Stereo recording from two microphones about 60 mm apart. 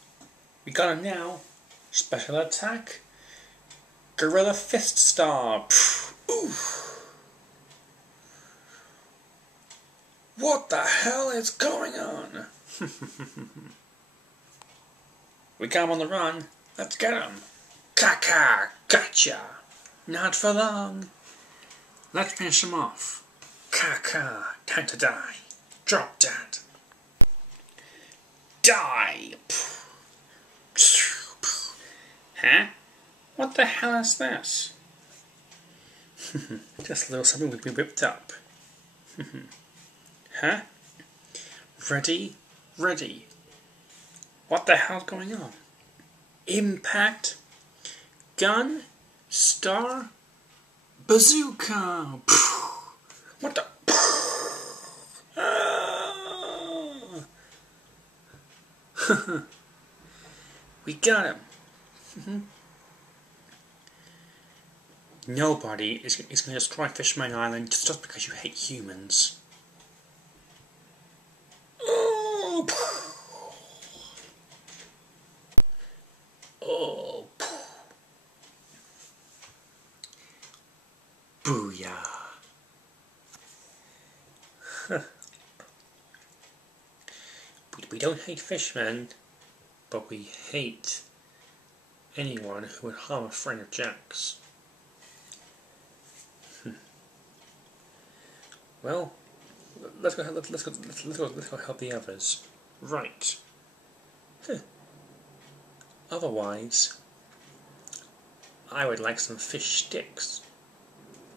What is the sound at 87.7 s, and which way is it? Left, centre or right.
Speech, centre.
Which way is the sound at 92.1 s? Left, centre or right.
Centre.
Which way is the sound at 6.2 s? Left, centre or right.
Centre.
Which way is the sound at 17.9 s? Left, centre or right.
Centre.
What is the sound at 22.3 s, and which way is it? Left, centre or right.
Speech, centre.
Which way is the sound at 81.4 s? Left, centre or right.
Centre.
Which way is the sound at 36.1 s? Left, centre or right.
Centre.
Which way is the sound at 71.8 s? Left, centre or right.
Centre.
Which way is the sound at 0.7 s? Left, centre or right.
Centre.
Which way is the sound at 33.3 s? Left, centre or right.
Centre.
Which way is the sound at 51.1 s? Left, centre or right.
Centre.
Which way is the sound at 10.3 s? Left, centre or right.
Centre.